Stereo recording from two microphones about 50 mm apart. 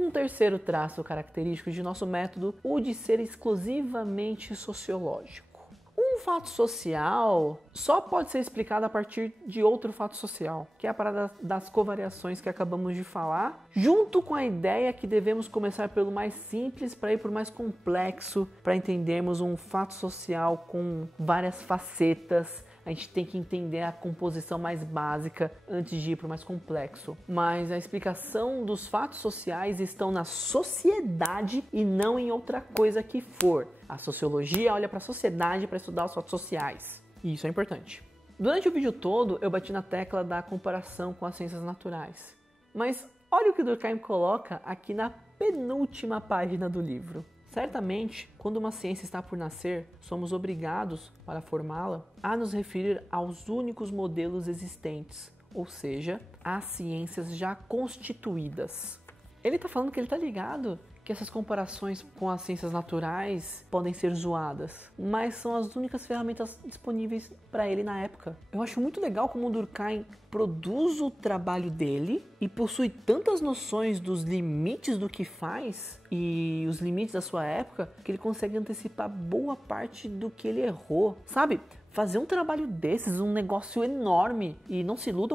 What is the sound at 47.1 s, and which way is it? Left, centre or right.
A woman's voice, centre.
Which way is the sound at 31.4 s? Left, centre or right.
Right.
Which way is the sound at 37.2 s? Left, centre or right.
Centre.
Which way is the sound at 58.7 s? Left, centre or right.
Centre.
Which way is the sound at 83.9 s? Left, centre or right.
Centre.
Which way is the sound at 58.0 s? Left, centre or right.
Right.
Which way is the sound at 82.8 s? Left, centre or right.
Right.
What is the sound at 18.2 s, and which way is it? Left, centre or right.
A woman's voice, centre.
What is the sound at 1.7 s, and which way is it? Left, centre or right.
A woman's voice, centre.